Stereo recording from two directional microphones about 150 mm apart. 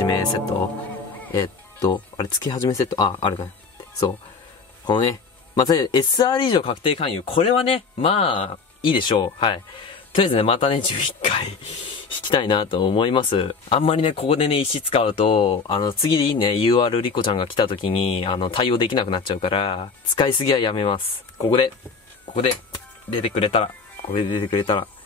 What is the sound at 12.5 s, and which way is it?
Speech, 35° left (ahead or behind).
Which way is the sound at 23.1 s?
40° left (ahead or behind).